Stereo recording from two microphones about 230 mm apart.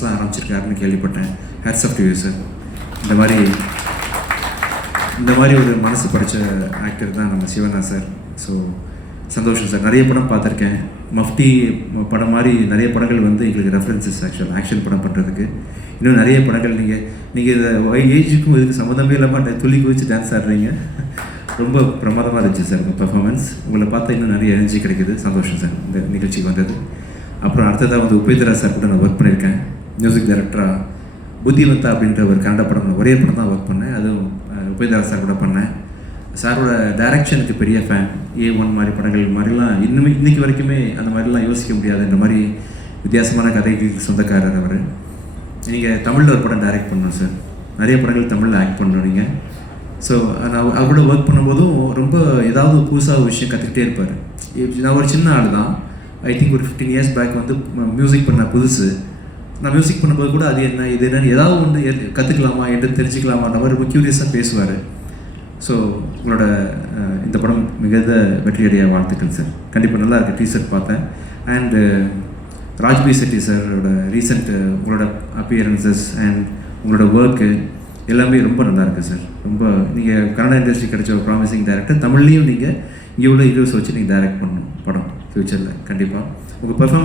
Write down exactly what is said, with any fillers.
ஆரம்பிச்சிருக்காருன்னு கேள்விப்பட்டேன். Hats off to you sir. இந்த மாதிரி இந்த மாதிரி ஒரு மனசு படித்த ஆக்டர் தான் நம்ம சிவனா சார். ஸோ சந்தோஷம் சார். நிறைய படம் பார்த்துருக்கேன். மஃப்டி படம் மாதிரி நிறைய படங்கள் வந்து எங்களுக்கு ரெஃபரன்சஸ் ஆக்சுவல் ஆக்ஷன் படம் பண்ணுறதுக்கு. இன்னும் நிறைய படங்கள் நீங்கள் நீங்கள் இதை ஏஜுக்கும் இதுக்கு சம்மந்தமே இல்லாமல் துள்ளி குதிச்சு டான்ஸ் ஆடுறீங்க. ரொம்ப பிரமாதமாக இருந்துச்சு சார் உங்கள் பெர்ஃபார்மன்ஸ். உங்களை பார்த்தா இன்னும் நிறைய எனர்ஜி கிடைக்குது. சந்தோஷம் சார் இந்த நிகழ்ச்சிக்கு வந்தது. அப்புறம் அடுத்ததாக வந்து உபேந்திரா சார் கூட நான் ஒர்க் பண்ணியிருக்கேன் மியூசிக் டைரக்டராக. புத்திவந்தா அப்படின்ற ஒரு கன்னட படம் ஒரே படம் தான் ஒர்க் பண்ணேன். அதுவும் உபேந்திரா சார் கூட பண்ணேன். சாரோட டைரக்ஷனுக்கு பெரிய ஃபேன். ஏ ஒன் மாதிரி படங்கள் மாதிரிலாம் இன்னுமே இன்றைக்கி வரைக்குமே அந்த மாதிரிலாம் யோசிக்க முடியாதுன்ற மாதிரி வித்தியாசமான கதைகளுக்கு சொந்தக்காரர் அவர். நீங்கள் தமிழில் ஒரு படம் டைரக்ட் பண்ணணும் சார். நிறைய படங்கள் தமிழில் ஆக்ட் பண்ணணும் நீங்கள். ஸோ நான் அவரோட ஒர்க் பண்ணும்போதும் ரொம்ப ஏதாவது புதுசாக விஷயம் கற்றுக்கிட்டே இருப்பார். நான் ஒரு சின்ன ஆள் தான். ஐ திங்க் ஒரு ஃபிஃப்டீன் இயர்ஸ் பேக் வந்து மியூசிக் பண்ண புதுசு. நான் மியூசிக் பண்ணும்போது கூட அது என்ன இது என்னன்னு ஏதாவது ஒன்று கற்றுக்கலாமா என்று தெரிஞ்சுக்கலாமான்ற மாதிரி ரொம்ப க்யூரியஸாக பேசுவார். ஸோ உங்களோட இந்த படம் மிகுந்த வெற்றியடைய வாழ்த்துக்கள் சார். கண்டிப்பாக நல்லா இருக்குது. டீசர்ட் பார்த்தேன். அண்டு ராஜ்பி செட்டி சாரோட ரீசெண்ட் உங்களோட அப்பியரன்சஸ் அண்ட் உங்களோட ஒர்க்கு எல்லாமே ரொம்ப நல்லா இருக்குது சார். ரொம்ப நீங்கள் கன்னட இண்டஸ்ட்ரி கிடைச்ச ஒரு ப்ராமிசிங் டைரக்டர். தமிழ்லேயும் நீங்கள் இங்கே உள்ள ஹீரோஸ் வச்சு நீங்கள் டைரக்ட் பண்ணணும் படம் ஃப்யூச்சரில் கண்டிப்பாக. உங்கள் பெர்ஃபார்மன்ஸ்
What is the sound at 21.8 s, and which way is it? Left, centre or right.
A man's voice, left.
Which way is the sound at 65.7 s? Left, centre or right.
Left.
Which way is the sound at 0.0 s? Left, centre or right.
Left.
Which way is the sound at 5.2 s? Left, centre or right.
Left.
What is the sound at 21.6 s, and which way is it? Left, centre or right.
A man's voice, left.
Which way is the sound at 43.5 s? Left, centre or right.
Left.